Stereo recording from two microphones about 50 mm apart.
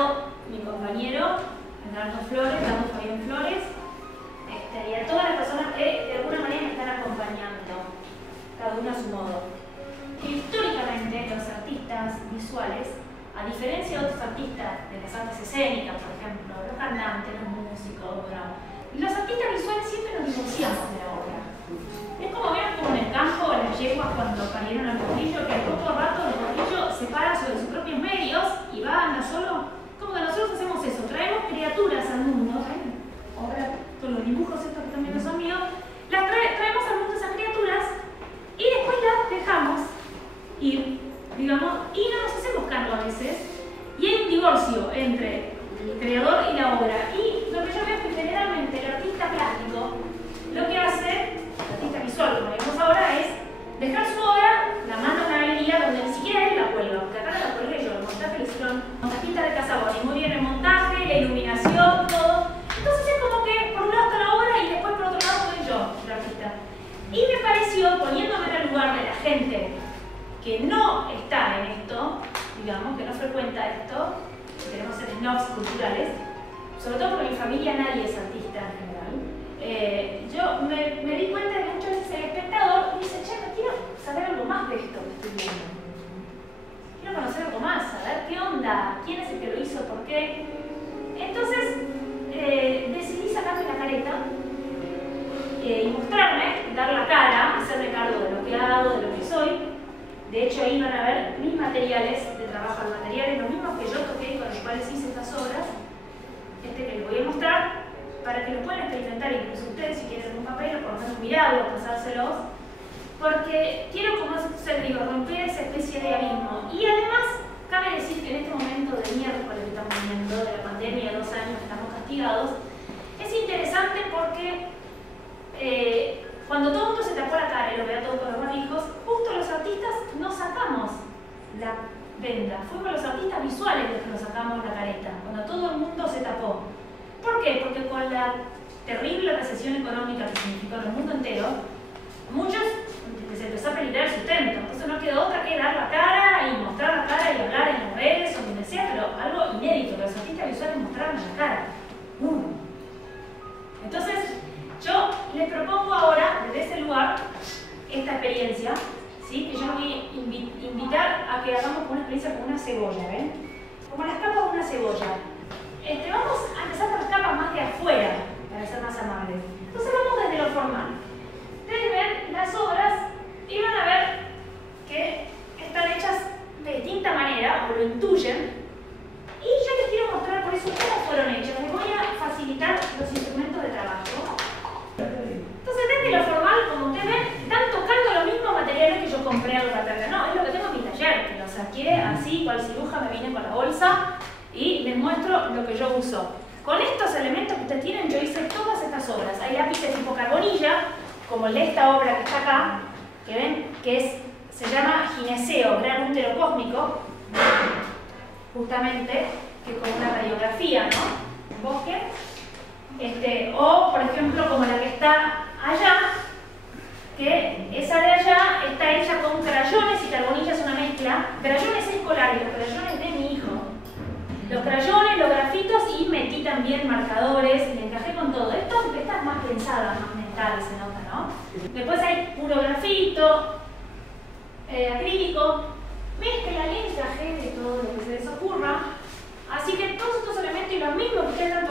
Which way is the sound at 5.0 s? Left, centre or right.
Centre.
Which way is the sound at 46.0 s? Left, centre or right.
Centre.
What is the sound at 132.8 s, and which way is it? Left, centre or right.
A woman's voice, centre.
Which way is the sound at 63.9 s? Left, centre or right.
Centre.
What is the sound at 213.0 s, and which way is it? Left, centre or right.
A woman's voice, centre.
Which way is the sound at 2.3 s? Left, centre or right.
Centre.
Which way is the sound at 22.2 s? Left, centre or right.
Centre.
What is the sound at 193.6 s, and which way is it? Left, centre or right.
A man's voice, centre.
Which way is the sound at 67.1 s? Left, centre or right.
Centre.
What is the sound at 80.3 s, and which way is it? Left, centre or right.
A woman's voice, centre.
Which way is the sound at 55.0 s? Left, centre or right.
Centre.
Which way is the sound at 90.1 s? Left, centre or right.
Centre.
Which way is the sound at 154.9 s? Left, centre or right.
Centre.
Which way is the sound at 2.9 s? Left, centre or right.
Centre.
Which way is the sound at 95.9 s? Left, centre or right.
Centre.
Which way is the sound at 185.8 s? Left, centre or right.
Centre.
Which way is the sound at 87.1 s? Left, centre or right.
Centre.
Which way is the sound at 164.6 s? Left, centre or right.
Centre.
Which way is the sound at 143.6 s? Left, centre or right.
Centre.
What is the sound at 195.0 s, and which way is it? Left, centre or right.
A man's voice, centre.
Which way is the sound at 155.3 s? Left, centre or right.
Centre.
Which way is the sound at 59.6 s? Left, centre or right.
Centre.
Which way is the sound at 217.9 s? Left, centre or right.
Centre.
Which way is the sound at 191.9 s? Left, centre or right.
Centre.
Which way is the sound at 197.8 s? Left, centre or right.
Centre.